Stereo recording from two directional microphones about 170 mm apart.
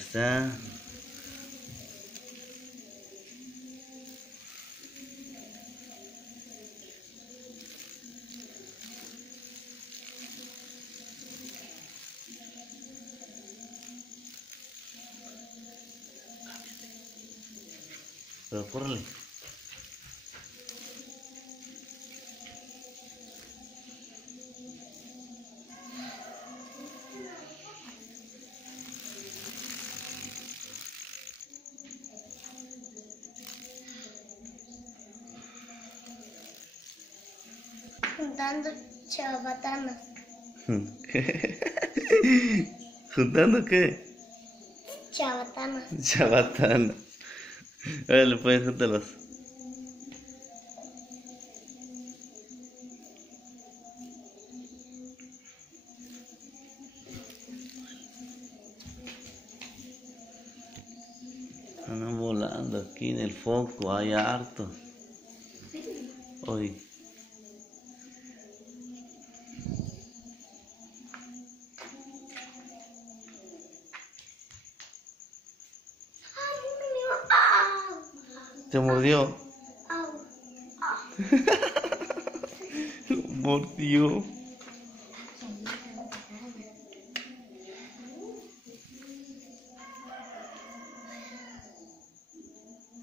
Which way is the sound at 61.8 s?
5° right (ahead or behind).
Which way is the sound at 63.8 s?
5° right (ahead or behind).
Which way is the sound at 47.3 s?
5° left (ahead or behind).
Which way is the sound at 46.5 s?
10° right (ahead or behind).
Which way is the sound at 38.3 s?
20° left (ahead or behind).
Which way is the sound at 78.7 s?
Centre (ahead or behind).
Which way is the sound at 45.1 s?
25° left (ahead or behind).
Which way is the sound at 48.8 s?
Centre (ahead or behind).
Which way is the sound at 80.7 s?
5° left (ahead or behind).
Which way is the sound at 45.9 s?
5° right (ahead or behind).